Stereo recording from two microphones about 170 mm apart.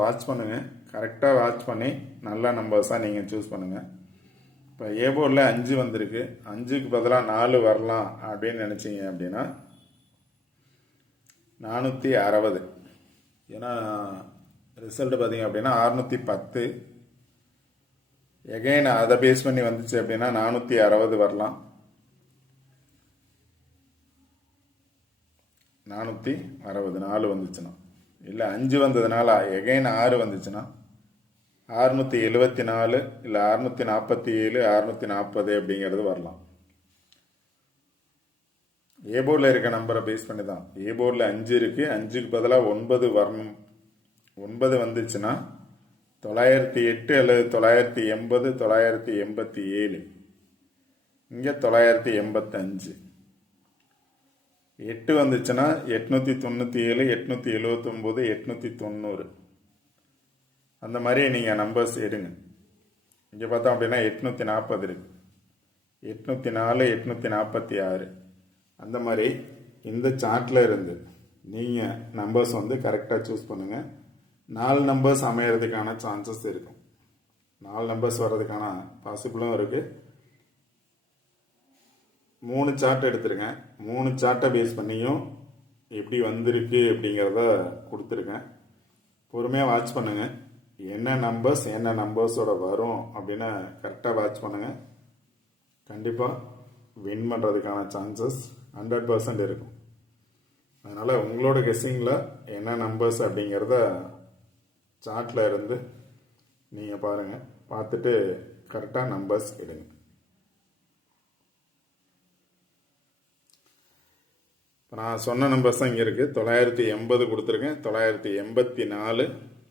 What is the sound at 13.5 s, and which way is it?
Speech, 5° left (ahead or behind).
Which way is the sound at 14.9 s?
5° left (ahead or behind).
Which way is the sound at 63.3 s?
10° left (ahead or behind).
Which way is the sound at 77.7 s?
25° left (ahead or behind).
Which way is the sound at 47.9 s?
10° left (ahead or behind).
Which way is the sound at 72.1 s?
25° left (ahead or behind).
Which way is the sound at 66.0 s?
15° left (ahead or behind).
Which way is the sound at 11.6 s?
10° left (ahead or behind).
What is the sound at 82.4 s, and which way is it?
A man's voice, 25° left (ahead or behind).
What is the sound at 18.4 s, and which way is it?
Speech, 10° left (ahead or behind).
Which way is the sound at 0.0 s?
20° left (ahead or behind).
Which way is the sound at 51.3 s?
10° left (ahead or behind).